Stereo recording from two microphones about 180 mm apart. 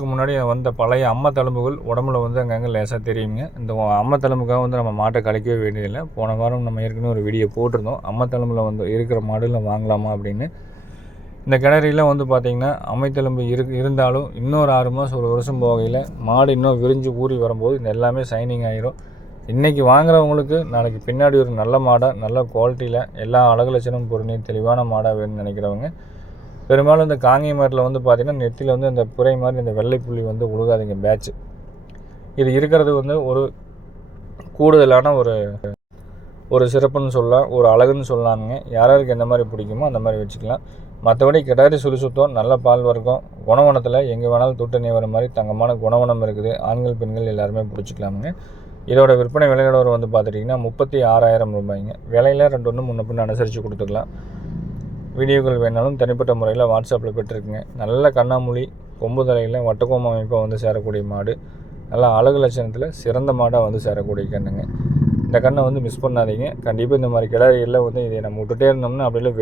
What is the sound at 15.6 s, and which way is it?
Speech, 30° left (ahead or behind).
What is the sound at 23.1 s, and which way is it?
A man's voice, 5° left (ahead or behind).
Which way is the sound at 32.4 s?
10° left (ahead or behind).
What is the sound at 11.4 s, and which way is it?
Speech, 5° left (ahead or behind).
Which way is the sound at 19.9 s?
25° left (ahead or behind).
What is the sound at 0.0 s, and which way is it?
Speech, centre (ahead or behind).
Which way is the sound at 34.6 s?
Centre (ahead or behind).